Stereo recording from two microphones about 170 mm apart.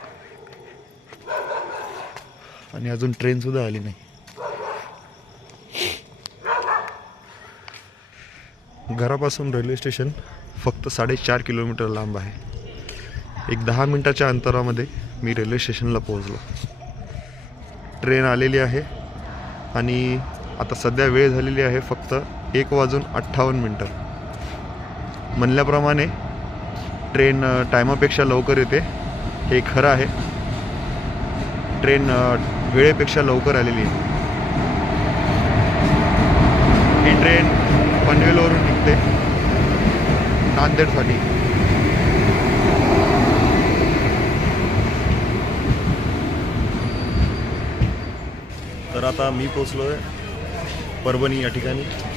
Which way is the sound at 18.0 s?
5° right (ahead or behind).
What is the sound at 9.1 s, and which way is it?
A man's voice, centre (ahead or behind).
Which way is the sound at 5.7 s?
40° right (ahead or behind).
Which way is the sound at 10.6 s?
5° right (ahead or behind).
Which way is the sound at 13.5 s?
5° right (ahead or behind).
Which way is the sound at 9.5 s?
15° left (ahead or behind).